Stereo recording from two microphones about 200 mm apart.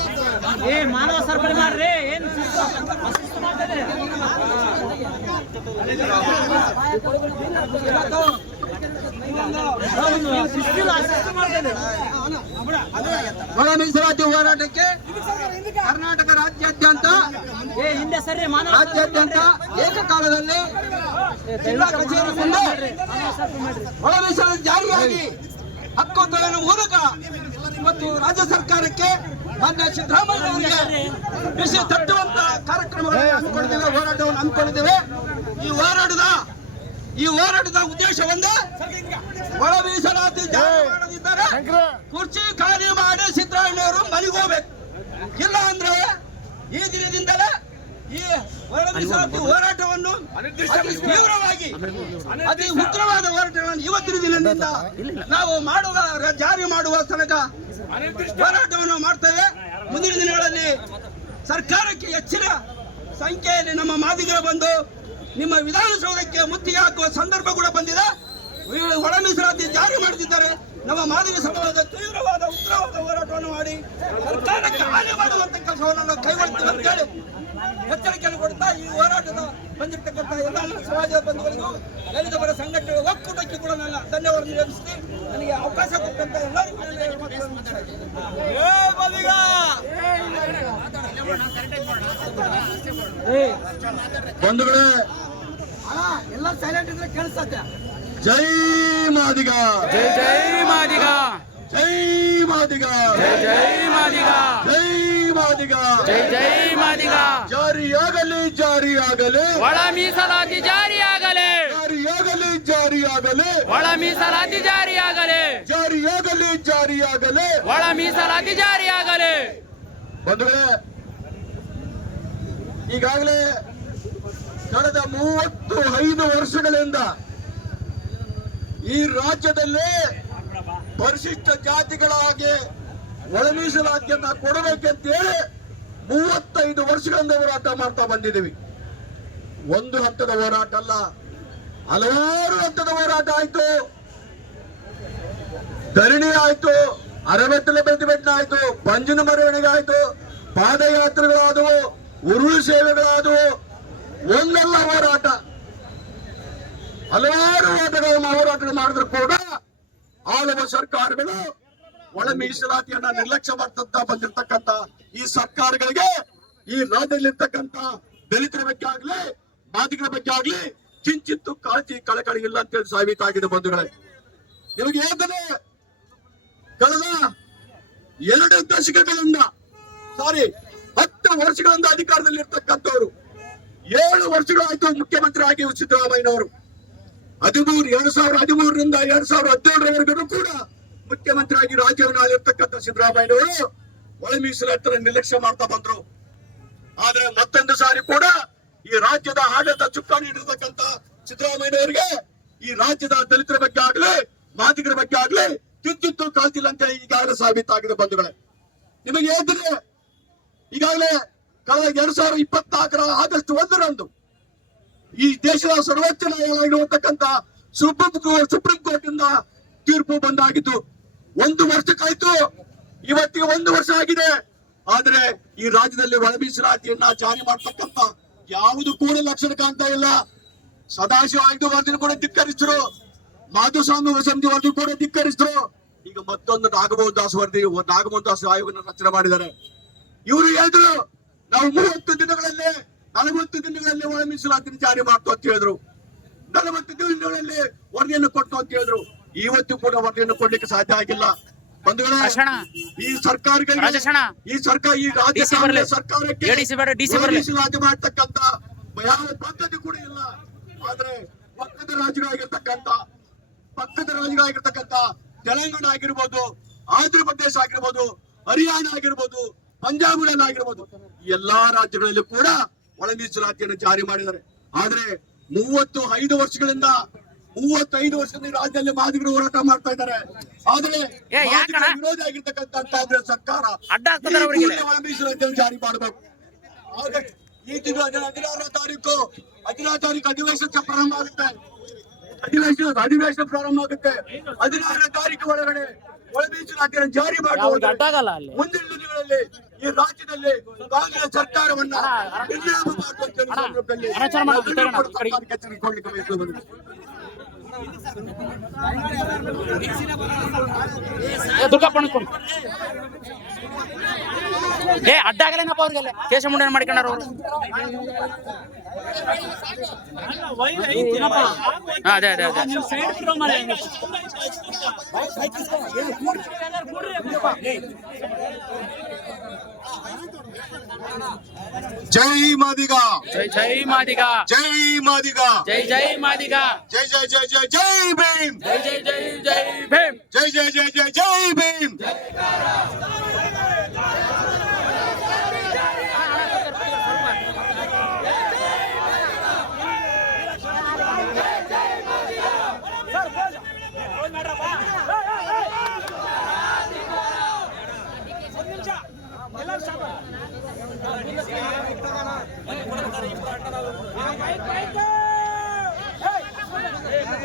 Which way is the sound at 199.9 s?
30° right (ahead or behind).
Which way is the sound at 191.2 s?
20° right (ahead or behind).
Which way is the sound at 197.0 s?
40° right (ahead or behind).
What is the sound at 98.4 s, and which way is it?
Speech, 20° right (ahead or behind).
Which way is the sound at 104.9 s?
25° right (ahead or behind).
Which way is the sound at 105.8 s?
10° right (ahead or behind).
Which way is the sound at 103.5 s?
10° right (ahead or behind).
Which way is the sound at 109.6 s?
5° right (ahead or behind).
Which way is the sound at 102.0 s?
20° right (ahead or behind).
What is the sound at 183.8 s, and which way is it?
Speech, 20° right (ahead or behind).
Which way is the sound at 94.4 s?
20° right (ahead or behind).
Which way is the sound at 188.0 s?
25° right (ahead or behind).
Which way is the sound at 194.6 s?
30° right (ahead or behind).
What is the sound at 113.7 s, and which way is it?
Battle cry, 5° right (ahead or behind).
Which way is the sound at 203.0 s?
10° right (ahead or behind).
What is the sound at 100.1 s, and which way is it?
Battle cry, 10° right (ahead or behind).